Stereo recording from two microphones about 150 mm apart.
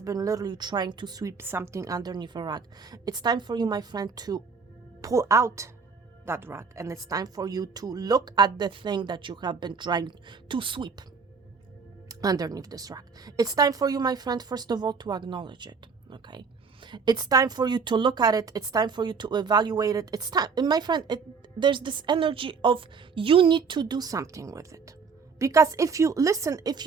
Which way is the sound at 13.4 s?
25° right (ahead or behind).